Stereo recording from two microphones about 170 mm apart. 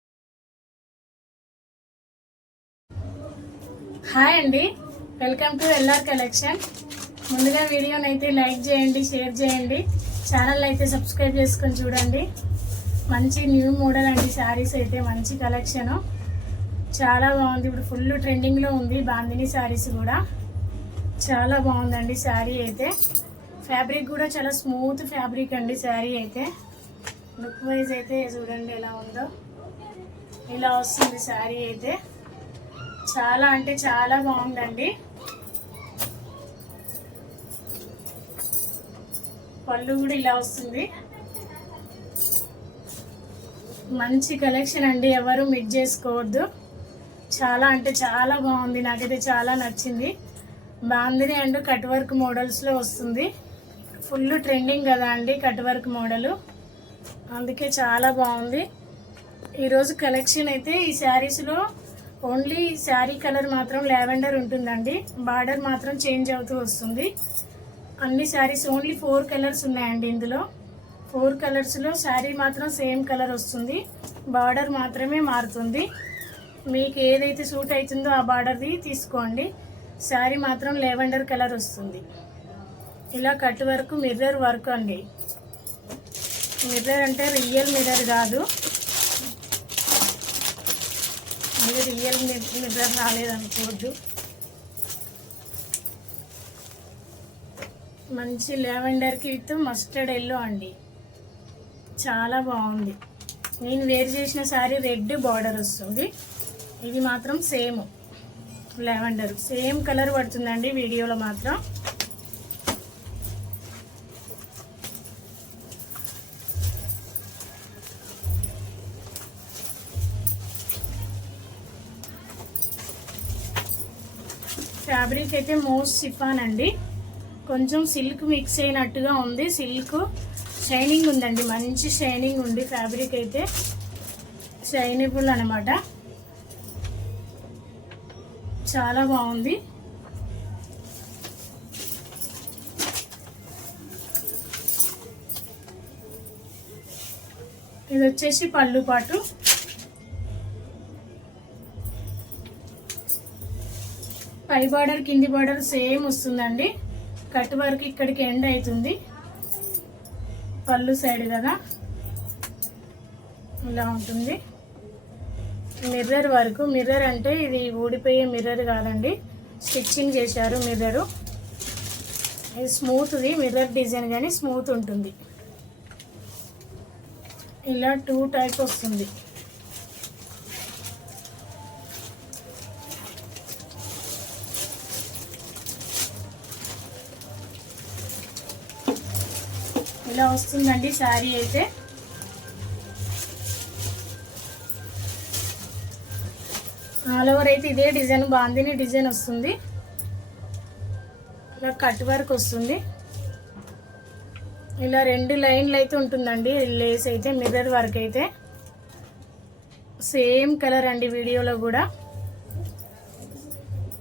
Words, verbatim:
Hi అండి, welcome to LR collection. ముందుగా వీడియోని అయితే లైక్ చేయండి, షేర్ చేయండి, ఛానల్ అయితే సబ్స్క్రైబ్ చేసుకొని చూడండి. మంచి న్యూ మోడల్ అండి శారీస్ అయితే, మంచి కలెక్షను, చాలా బాగుంది. ఇప్పుడు ఫుల్ ట్రెండింగ్లో ఉంది బాందిని శారీస్ కూడా. చాలా బాగుందండి శారీ అయితే. ఫ్యాబ్రిక్ కూడా చాలా స్మూత్ ఫ్యాబ్రిక్ అండి శారీ అయితే. లుక్ వైజ్ అయితే చూడండి ఎలా ఉందో, ఇలా వస్తుంది శారీ అయితే. చాలా అంటే చాలా బాగుందండి. పళ్ళు కూడా ఇలా వస్తుంది. మంచి కలెక్షన్ అండి, ఎవరు మిస్ చేసుకోవద్దు. చాలా అంటే చాలా బాగుంది, నాకైతే చాలా నచ్చింది. బాందిని అండ్ కట్ వర్క్ మోడల్స్లో వస్తుంది. ఫుల్ ట్రెండింగ్ కదా అండి కట్ వర్క్ మోడలు, అందుకే చాలా బాగుంది. ఈరోజు కలెక్షన్ అయితే ఈ శారీస్లో ఓన్లీ శారీ కలర్ మాత్రం లావెండర్ ఉంటుందండి, బార్డర్ మాత్రం చేంజ్ అవుతూ వస్తుంది. అన్ని శారీస్ ఓన్లీ ఫోర్ కలర్స్ ఉన్నాయండి ఇందులో. ఫోర్ కలర్స్లో శారీ మాత్రం సేమ్ కలర్ వస్తుంది, బార్డర్ మాత్రమే మారుతుంది. మీకు ఏదైతే సూట్ అవుతుందో ఆ బార్డర్ది తీసుకోండి. శారీ మాత్రం లావెండర్ కలర్ వస్తుంది. ఇలా కట్ వర్క్ మిర్రర్ వర్క్ అండి. మిర్రర్ అంటే రియల్ మిర్రర్ కాదు, మళ్ళీ రియల్ మిర్రర్ రాలేదనుకోవద్దు. మంచి లావెండర్కి విత్ మస్టర్డ్ ఎల్లో అండి, చాలా బాగుంది. నేను వేర్ చేసిన శారీ రెడ్ బార్డర్ వస్తుంది, ఇది మాత్రం సేమ్ లావెండర్, సేమ్ కలర్ పడుతుందండి వీడియోలో మాత్రం. ఫ్యాబ్రిక్ అయితే మోస్ట్ షిఫాన్ అండి, కొంచెం సిల్క్ మిక్స్ అయినట్టుగా ఉంది. సిల్క్ షైనింగ్ ఉందండి, మంచి షైనింగ్ ఉంది. ఫ్యాబ్రిక్ అయితే షైనబుల్ అనమాట, చాలా బాగుంది. ఇది వచ్చేసి పళ్ళు పాటు. పై బార్డర్ కింది బార్డర్ సేమ్ వస్తుందండి. కట్ వర్క్ ఇక్కడికి ఎండ్ అవుతుంది, పళ్ళు సైడ్ కదా ఇలా ఉంటుంది. మిర్రర్ వర్క్, మిర్రర్ అంటే ఇది ఊడిపోయే మిర్రర్ కాదండి, స్టిచ్చింగ్ చేశారు మిర్రరు. ఇది స్మూత్ది మిర్రర్ డిజైన్ కానీ స్మూత్ ఉంటుంది. ఇలా టూ టైప్ వస్తుంది. ఇలా వస్తుందండి శారీ అయితే. ఆల్ ఓవర్ అయితే ఇదే డిజైన్, బాందిని డిజైన్ వస్తుంది. ఇలా కట్ వర్క్ వస్తుంది. ఇలా రెండు లైన్లు అయితే ఉంటుందండి లేస్ అయితే. మిర్రర్ వర్క్ అయితే సేమ్ కలర్ అండి వీడియోలో కూడా.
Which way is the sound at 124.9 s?
15° left (ahead or behind).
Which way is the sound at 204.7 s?
15° left (ahead or behind).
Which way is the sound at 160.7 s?
15° left (ahead or behind).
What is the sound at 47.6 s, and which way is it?
A woman's voice, 20° left (ahead or behind).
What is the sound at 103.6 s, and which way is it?
A woman's voice, 15° left (ahead or behind).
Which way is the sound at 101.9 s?
15° left (ahead or behind).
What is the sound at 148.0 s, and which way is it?
A woman's voice, 15° left (ahead or behind).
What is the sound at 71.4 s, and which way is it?
A woman's voice, 15° left (ahead or behind).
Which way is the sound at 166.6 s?
20° left (ahead or behind).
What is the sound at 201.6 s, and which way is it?
A woman's voice, 15° left (ahead or behind).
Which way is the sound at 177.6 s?
15° left (ahead or behind).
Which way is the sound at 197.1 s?
15° left (ahead or behind).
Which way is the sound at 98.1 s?
10° left (ahead or behind).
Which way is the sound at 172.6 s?
20° left (ahead or behind).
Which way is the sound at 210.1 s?
15° left (ahead or behind).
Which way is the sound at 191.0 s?
20° left (ahead or behind).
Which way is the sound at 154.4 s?
15° left (ahead or behind).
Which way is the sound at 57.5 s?
15° left (ahead or behind).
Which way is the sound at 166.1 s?
15° left (ahead or behind).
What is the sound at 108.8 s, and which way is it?
A woman's voice, 15° left (ahead or behind).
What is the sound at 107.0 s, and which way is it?
A woman's voice, 15° left (ahead or behind).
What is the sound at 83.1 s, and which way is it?
A woman's voice, 15° left (ahead or behind).